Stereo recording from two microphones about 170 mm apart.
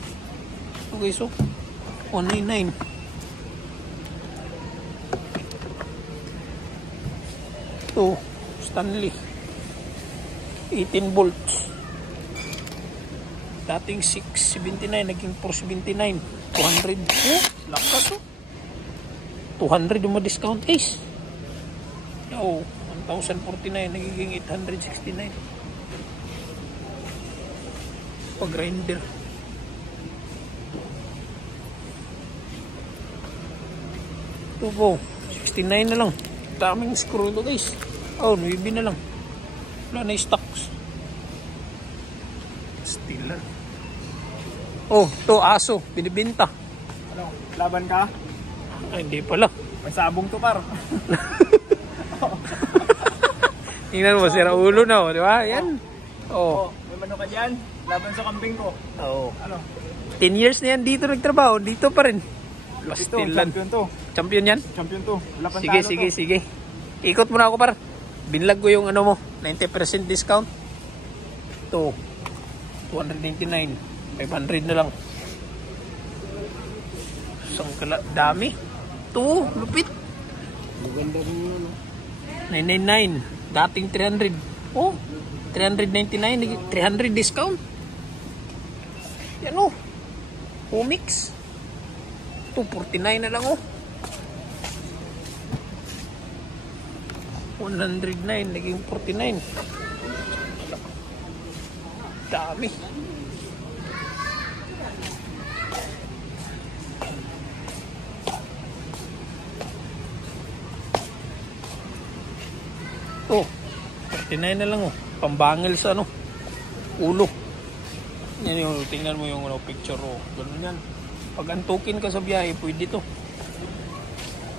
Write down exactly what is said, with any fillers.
Okay, so one ninety-nine. Ito, Stanley. eighteen volts. Dating six seventy-nine, naging four seventy-nine. two hundred. Oh, lakas oh. two hundred yung ma-discount guys. No, one thousand forty-nine, nagiging eight hundred sixty-nine. Pag-grinder. Ito po, sixty-nine na lang. Daming screw ito guys. Oh, nuibi na lang. Wala na yung stocks. Still lang. Oh, ito aso, binibinta. Ano, laban ka? Ay, hindi pala. May sabong to par. Tingnan mo, sira ulo na, di ba? Yan. Oh. Oh. May mano ka dyan? Laban sa kambing ko. Oo. Oh. Ano? ten years na yan dito nagtrabaho. Dito pa rin. Pastilan. Champion to. Champion yan? Champion to. Wala pang sige, sige, to. sige. Ikot muna ako par. Binlag ko yung ano mo. ninety percent discount. Ito. two ninety-nine. five hundred na lang. Isang kala. Dami. Ito. Lupit. Maganda rin yun. nine ninety-nine. Dating three hundred. Oh. three ninety-nine. three hundred discount. Yan o. Homix. two forty-nine na lang o. one oh nine. Naging forty-nine. Dami. Oh. forty-nine na lang o. Pambangil sa ano. Ulo. Yan yung, tingnan mo yung ano, picture o. Ganun yan. Pag antukin ka sa biyahe, pwede to.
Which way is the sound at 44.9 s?
15° left (ahead or behind).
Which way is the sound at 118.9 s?
5° left (ahead or behind).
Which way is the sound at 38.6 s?
5° left (ahead or behind).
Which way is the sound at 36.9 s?
20° left (ahead or behind).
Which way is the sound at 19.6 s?
5° left (ahead or behind).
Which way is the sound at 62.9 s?
10° left (ahead or behind).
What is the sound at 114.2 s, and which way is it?
Speech, 5° left (ahead or behind).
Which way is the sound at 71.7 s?
15° left (ahead or behind).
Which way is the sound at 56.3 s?
10° left (ahead or behind).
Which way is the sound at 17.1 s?
35° left (ahead or behind).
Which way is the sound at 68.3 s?
Centre (ahead or behind).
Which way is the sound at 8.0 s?
15° left (ahead or behind).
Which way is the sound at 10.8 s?
35° right (ahead or behind).